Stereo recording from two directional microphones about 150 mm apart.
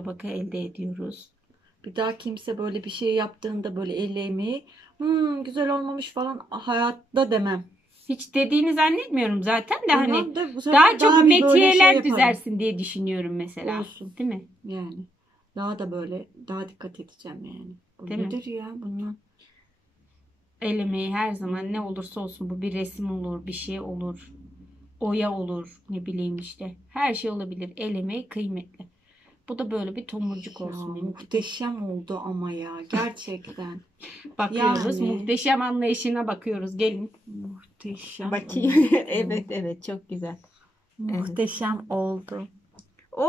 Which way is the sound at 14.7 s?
25° right (ahead or behind).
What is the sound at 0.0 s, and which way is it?
A woman's voice, 5° right (ahead or behind).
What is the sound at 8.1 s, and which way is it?
A woman's voice, 10° right (ahead or behind).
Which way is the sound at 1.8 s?
30° right (ahead or behind).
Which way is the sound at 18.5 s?
15° right (ahead or behind).